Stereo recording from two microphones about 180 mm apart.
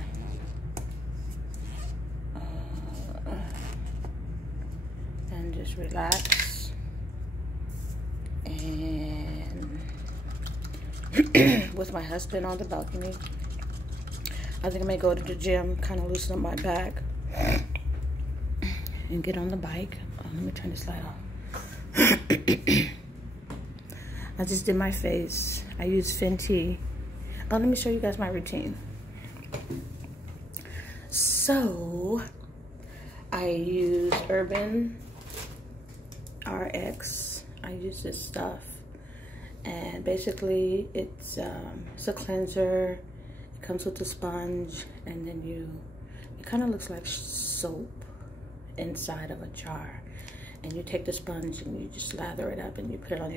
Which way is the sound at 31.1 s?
15° left (ahead or behind).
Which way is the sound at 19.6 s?
20° left (ahead or behind).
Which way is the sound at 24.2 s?
10° left (ahead or behind).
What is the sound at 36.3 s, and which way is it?
Speech, 10° left (ahead or behind).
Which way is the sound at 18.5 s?
20° left (ahead or behind).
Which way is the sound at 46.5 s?
10° left (ahead or behind).